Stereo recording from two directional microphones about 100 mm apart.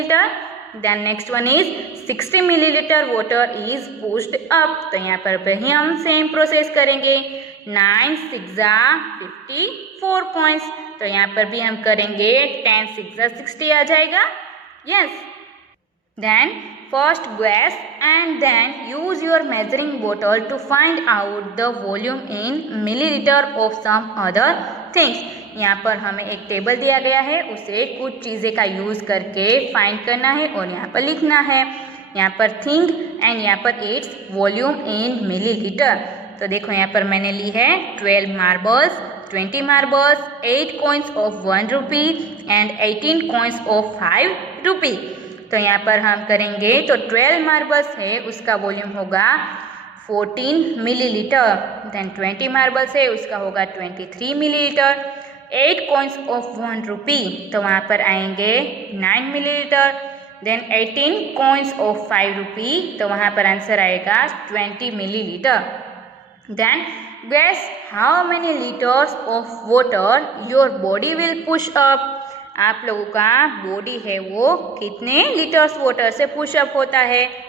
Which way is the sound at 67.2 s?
20° left (ahead or behind).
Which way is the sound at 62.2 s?
45° right (ahead or behind).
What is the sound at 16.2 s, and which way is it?
A woman's voice, 10° left (ahead or behind).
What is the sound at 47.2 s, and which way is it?
A woman's voice, 20° left (ahead or behind).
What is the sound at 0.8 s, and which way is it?
A woman's voice, 25° left (ahead or behind).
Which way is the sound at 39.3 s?
40° left (ahead or behind).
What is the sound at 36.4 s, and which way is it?
A woman's voice, 30° left (ahead or behind).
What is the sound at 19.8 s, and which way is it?
A woman's voice, 30° left (ahead or behind).